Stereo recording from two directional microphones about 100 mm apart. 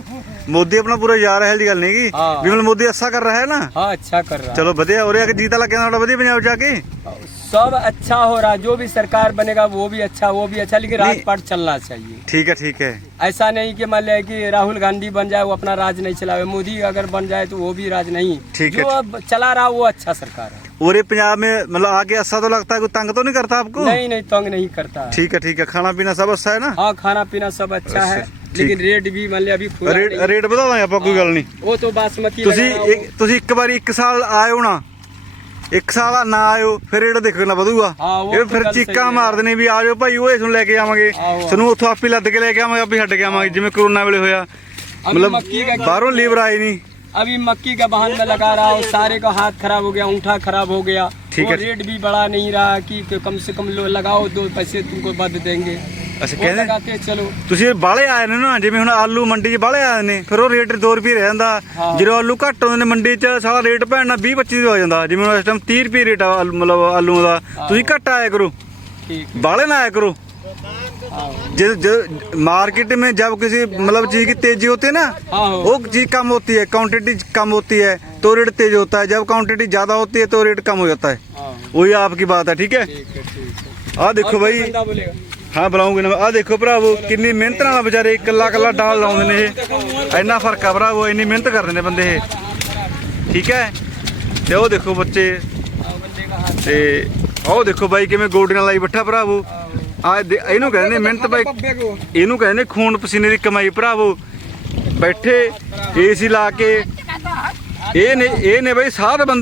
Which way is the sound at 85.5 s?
5° right (ahead or behind).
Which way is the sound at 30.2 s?
15° right (ahead or behind).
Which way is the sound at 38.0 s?
5° right (ahead or behind).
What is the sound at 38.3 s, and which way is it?
A man's voice, 25° right (ahead or behind).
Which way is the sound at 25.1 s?
30° right (ahead or behind).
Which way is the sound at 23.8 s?
5° left (ahead or behind).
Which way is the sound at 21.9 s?
25° right (ahead or behind).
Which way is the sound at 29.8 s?
35° right (ahead or behind).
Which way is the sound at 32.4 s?
15° right (ahead or behind).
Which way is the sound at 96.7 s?
15° right (ahead or behind).